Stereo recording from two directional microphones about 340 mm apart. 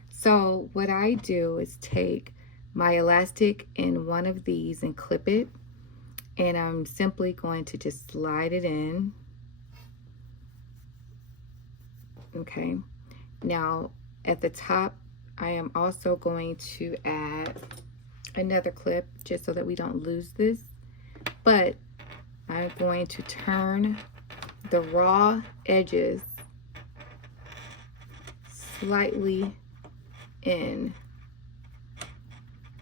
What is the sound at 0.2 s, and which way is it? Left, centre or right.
Speech, left.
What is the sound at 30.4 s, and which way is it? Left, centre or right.
Speech, left.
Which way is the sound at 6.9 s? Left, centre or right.
Left.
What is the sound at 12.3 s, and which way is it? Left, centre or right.
Speech, left.